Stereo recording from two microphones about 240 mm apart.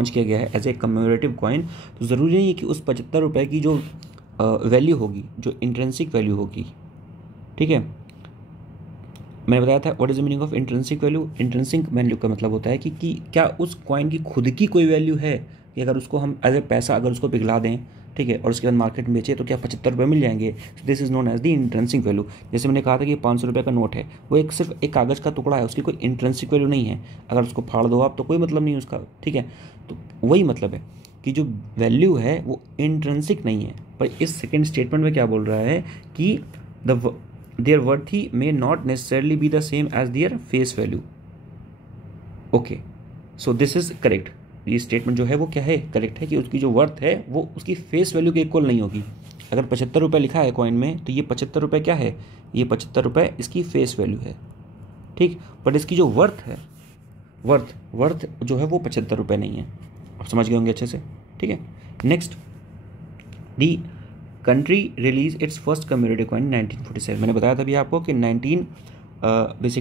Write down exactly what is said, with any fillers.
किया गया है एज ए कमेमोरेटिव कॉइन, तो ज़रूरी नहीं है कि उस पचहत्तर रुपये की जो वैल्यू होगी, जो इंट्रिंसिक वैल्यू होगी, ठीक है। मैंने बताया था what is the meaning of intrinsic value. Intrinsic value का मतलब होता है कि, कि क्या उस कॉइन की खुद की कोई वैल्यू है कि अगर उसको हम एज ए पैसा अगर उसको पिघला दें, ठीक है, और उसके बाद मार्केट में बेचे तो क्या पचहत्तर रुपये मिल जाएंगे। This is known as the intrinsic value. जैसे मैंने कहा था कि पाँच सौ रुपये का नोट है, वो एक सिर्फ एक कागज़ का टुकड़ा है, उसकी कोई इंट्रिंसिक वैल्यू नहीं है, अगर उसको फाड़ दो आप तो कोई मतलब नहीं उसका, ठीक है। तो वही मतलब है कि जो वैल्यू है वो इंट्रिंसिक नहीं है। पर इस सेकेंड स्टेटमेंट में क्या बोल रहा है कि the there worthy may not necessarily be the same as their face value. Okay, so this is correct. ये स्टेटमेंट जो है वो क्या है, करेक्ट है कि उसकी जो वर्थ है वो उसकी फेस वैल्यू के इक्वल नहीं होगी। अगर पचहत्तर रुपये लिखा है कॉइन में तो ये पचहत्तर रुपये क्या है, ये पचहत्तर रुपये इसकी फेस वैल्यू है, ठीक। बट इसकी जो वर्थ है, वर्थ वर्थ जो है वो पचहत्तर रुपये नहीं है। आप समझ गए होंगे अच्छे से, ठीक है। Next, the country release it's first community coin nineteen forty seven. मैंने बताया था अभी आपको कि नाइनटीन बेसिक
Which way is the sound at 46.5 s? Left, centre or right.
Centre.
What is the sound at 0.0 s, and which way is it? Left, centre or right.
Speech, right.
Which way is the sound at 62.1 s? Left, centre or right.
Right.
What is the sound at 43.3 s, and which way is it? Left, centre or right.
Speech, right.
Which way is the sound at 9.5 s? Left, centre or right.
Centre.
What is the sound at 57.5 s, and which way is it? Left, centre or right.
Speech, centre.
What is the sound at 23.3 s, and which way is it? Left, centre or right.
Speech, centre.